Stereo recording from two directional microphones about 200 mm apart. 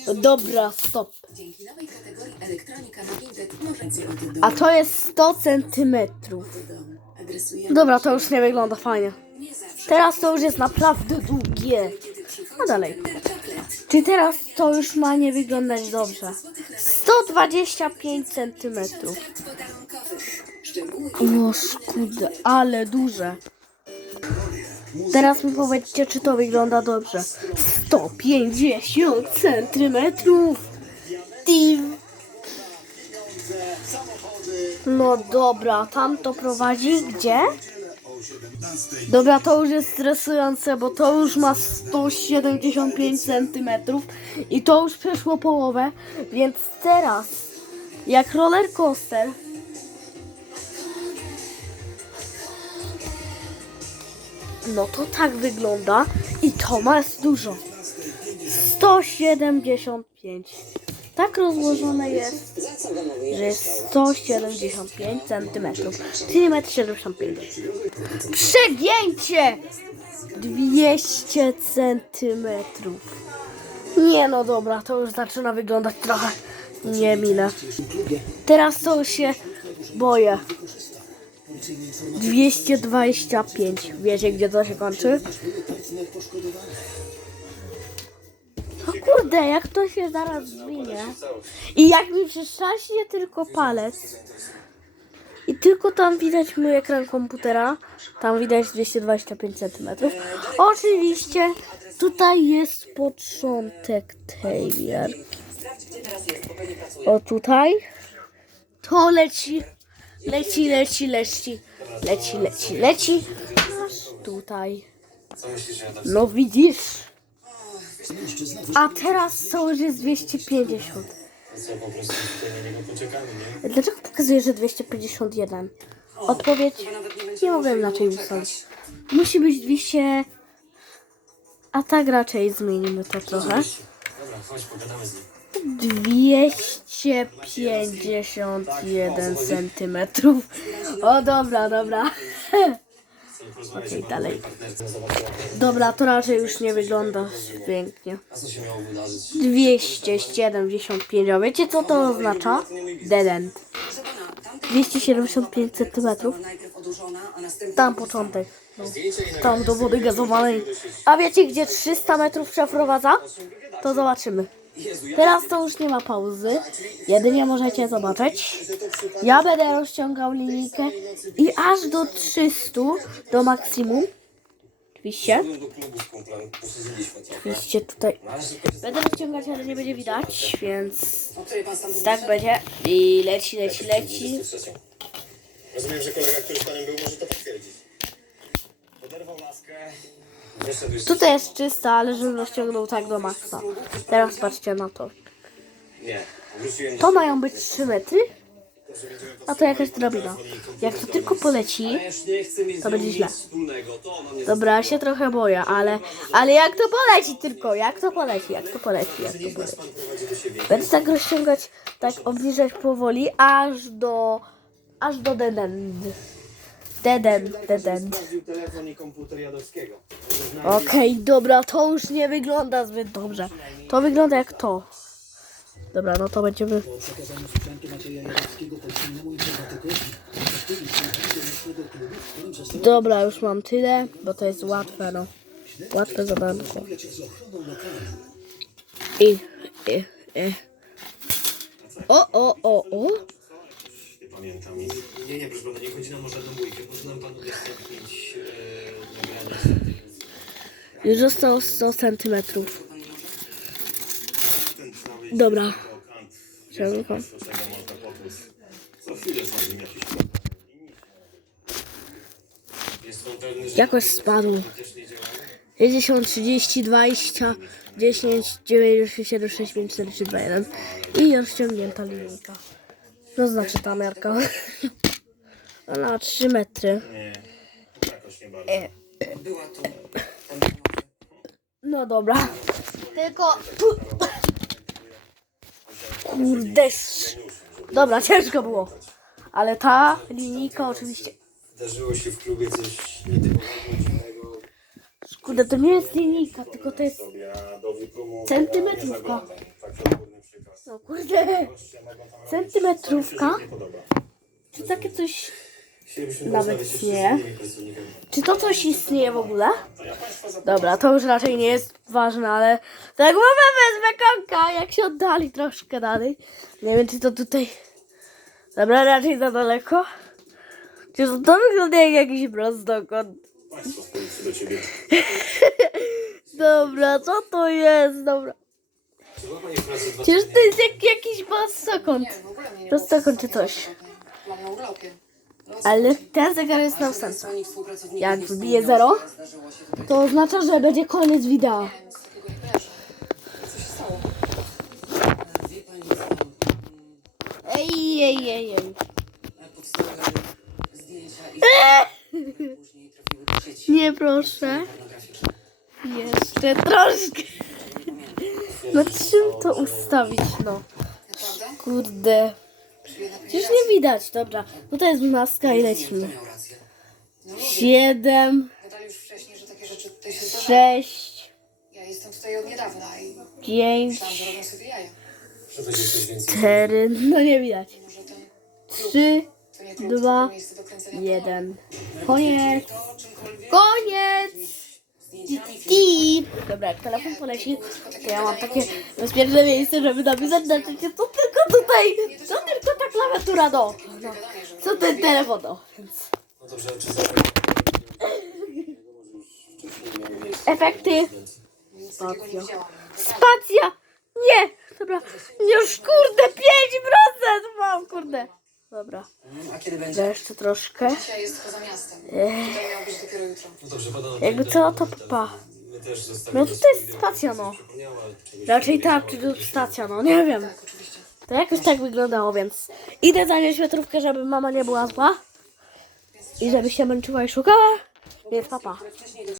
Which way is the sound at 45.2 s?
Centre (ahead or behind).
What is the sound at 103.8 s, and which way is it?
Speech, centre (ahead or behind).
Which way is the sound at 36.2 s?
5° left (ahead or behind).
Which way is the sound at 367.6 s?
30° right (ahead or behind).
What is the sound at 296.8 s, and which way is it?
Speech, 50° right (ahead or behind).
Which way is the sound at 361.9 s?
25° right (ahead or behind).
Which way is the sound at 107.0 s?
35° left (ahead or behind).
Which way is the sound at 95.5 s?
5° right (ahead or behind).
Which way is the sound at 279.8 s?
45° right (ahead or behind).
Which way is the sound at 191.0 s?
5° left (ahead or behind).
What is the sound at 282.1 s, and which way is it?
Speech, 25° left (ahead or behind).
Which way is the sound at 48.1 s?
Centre (ahead or behind).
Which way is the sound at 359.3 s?
25° right (ahead or behind).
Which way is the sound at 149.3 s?
Centre (ahead or behind).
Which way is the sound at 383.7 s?
30° right (ahead or behind).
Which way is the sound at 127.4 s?
20° left (ahead or behind).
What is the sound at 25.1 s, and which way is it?
Speech, 5° right (ahead or behind).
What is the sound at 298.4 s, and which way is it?
A woman's voice, 35° right (ahead or behind).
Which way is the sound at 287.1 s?
30° right (ahead or behind).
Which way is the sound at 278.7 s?
35° right (ahead or behind).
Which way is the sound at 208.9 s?
15° left (ahead or behind).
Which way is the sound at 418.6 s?
10° right (ahead or behind).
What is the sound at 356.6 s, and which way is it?
Speech, 5° right (ahead or behind).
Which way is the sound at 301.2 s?
35° right (ahead or behind).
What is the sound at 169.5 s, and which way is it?
A woman's voice, 25° right (ahead or behind).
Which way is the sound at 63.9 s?
Centre (ahead or behind).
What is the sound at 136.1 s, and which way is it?
Speech, 15° left (ahead or behind).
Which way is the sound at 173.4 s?
20° right (ahead or behind).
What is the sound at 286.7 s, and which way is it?
Speech, 10° right (ahead or behind).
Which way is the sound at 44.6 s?
10° left (ahead or behind).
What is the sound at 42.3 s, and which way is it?
Speech, 25° right (ahead or behind).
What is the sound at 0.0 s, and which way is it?
Speech, 30° left (ahead or behind).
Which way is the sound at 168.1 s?
10° right (ahead or behind).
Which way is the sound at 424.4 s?
20° right (ahead or behind).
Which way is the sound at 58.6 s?
10° left (ahead or behind).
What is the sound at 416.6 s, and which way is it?
A woman's voice, centre (ahead or behind).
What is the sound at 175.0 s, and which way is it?
A woman's voice, 35° right (ahead or behind).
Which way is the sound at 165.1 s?
15° right (ahead or behind).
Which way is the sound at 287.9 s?
5° right (ahead or behind).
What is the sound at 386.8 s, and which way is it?
A woman's voice, 15° right (ahead or behind).